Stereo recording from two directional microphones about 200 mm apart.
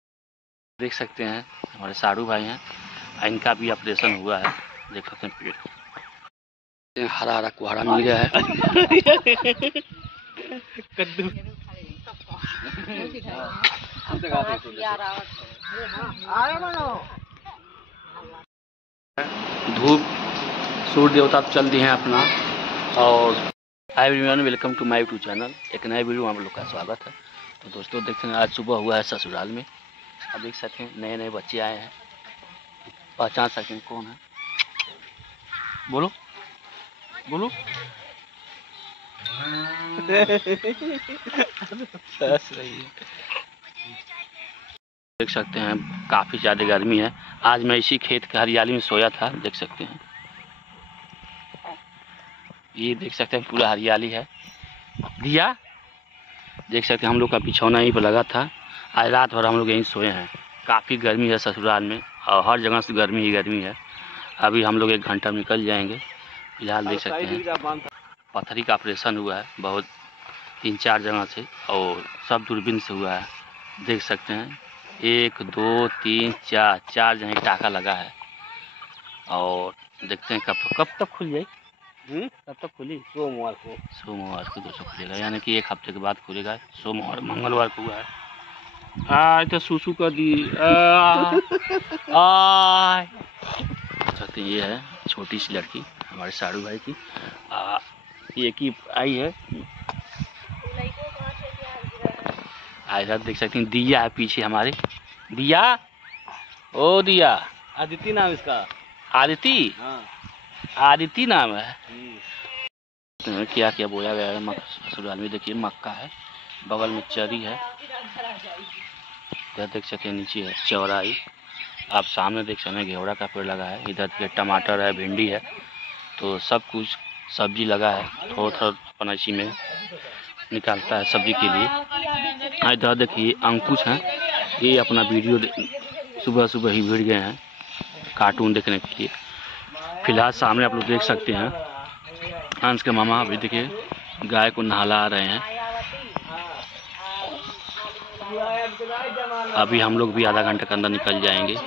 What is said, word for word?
देख सकते हैं हमारे साड़ू भाई हैं, इनका भी ऑपरेशन हुआ है। देख सकते हैं पेट हरा हरा कुहाड़ा मिल गया है। कद्दू धूप सूर्य देवता चल दिए हैं अपना। और hi everyone, welcome to my YouTube channel. एक नए वीडियो में आप लोग का स्वागत है। तो दोस्तों देखते हैं, आज सुबह हुआ है ससुराल में। आप देख सकते हैं नए नए बच्चे आए हैं। पहचान सकते हैं कौन है? बोलो बोलो। देख सकते हैं काफ़ी ज़्यादा गर्मी है। आज मैं इसी खेत के हरियाली में सोया था। देख सकते हैं ये देख सकते हैं पूरा हरियाली है। दिया देख सकते हैं हम लोग का बिछौना यहीं पर लगा था। आज रात भर हम लोग यहीं सोए हैं। काफ़ी गर्मी है ससुराल में और हर जगह से गर्मी ही गर्मी है। अभी हम लोग एक घंटा में निकल जाएंगे। फिलहाल देख सकते हैं पथरी का ऑपरेशन हुआ है बहुत तीन चार जगह से, और सब दूरबीन से हुआ है। देख सकते हैं एक दो तीन चार चार जगह टाका लगा है। और देखते हैं कब कब तक खुल जाए। कब तक खुली? सोमवार को। सोमवार को दोस्तों खुलेगा, यानी कि एक हफ्ते के बाद खुलेगा। सोमवार मंगलवार को हुआ है। आ तो सुसु कर दी। आ सकते ये है छोटी सी लड़की हमारे साड़ू भाई की। आ, एक ही आई है। इधर देख सकते हैं दिया है पीछे हमारे। दिया ओ दिया। आदिति नाम इसका। आदिति? हाँ आदिति नाम है। तो क्या क्या बोया गया है ससुराल में। देखिए मक्का है, बगल में चरी है। इधर देख सकते हैं नीचे है चौराई। आप सामने देख सकते हैं घेवड़ा का पेड़ लगा है। इधर के टमाटर है, भिंडी है, तो सब कुछ सब्जी लगा है। थोड़ा थोड़ा अपना इसी में निकालता है सब्जी के लिए। इधर देखिए अंकुश हैं, ये अपना वीडियो सुबह सुबह ही भिड़ गए हैं कार्टून देखने के लिए। फिलहाल सामने आप लोग देख सकते हैं हंस के मामा अभी देखिए गाय को नहला रहे हैं। अभी हम लोग भी आधा घंटे के अंदर निकल जाएंगे।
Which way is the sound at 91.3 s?
20° right (ahead or behind).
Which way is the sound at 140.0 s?
Centre (ahead or behind).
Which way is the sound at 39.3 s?
65° right (ahead or behind).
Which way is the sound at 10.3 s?
35° right (ahead or behind).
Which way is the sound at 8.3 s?
35° right (ahead or behind).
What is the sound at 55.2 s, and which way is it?
Speech, 10° right (ahead or behind).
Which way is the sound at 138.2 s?
5° left (ahead or behind).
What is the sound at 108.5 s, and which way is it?
A man's voice, 65° right (ahead or behind).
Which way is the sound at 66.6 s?
Centre (ahead or behind).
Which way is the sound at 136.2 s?
20° left (ahead or behind).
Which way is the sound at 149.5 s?
5° right (ahead or behind).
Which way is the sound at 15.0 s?
5° left (ahead or behind).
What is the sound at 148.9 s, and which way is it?
A man's voice, 20° left (ahead or behind).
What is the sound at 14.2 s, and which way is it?
Speech, 15° right (ahead or behind).